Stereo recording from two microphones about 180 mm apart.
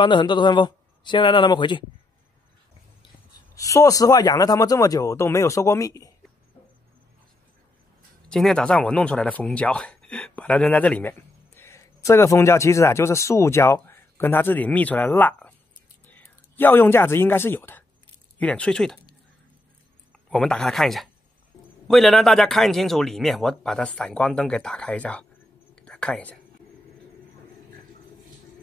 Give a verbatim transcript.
帮了很多的分蜂，现在让他们回去。说实话，养了他们这么久都没有收过蜜。今天早上我弄出来的蜂胶，把它扔在这里面。这个蜂胶其实啊就是塑胶跟它自己蜜出来的蜡，药用价值应该是有的，有点脆脆的。我们打开来看一下。为了让大家看清楚里面，我把它闪光灯给打开一下，给大家看一下。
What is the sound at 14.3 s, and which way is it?
A man's voice, 10° left (ahead or behind).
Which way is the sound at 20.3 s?
5° left (ahead or behind).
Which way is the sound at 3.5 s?
20° left (ahead or behind).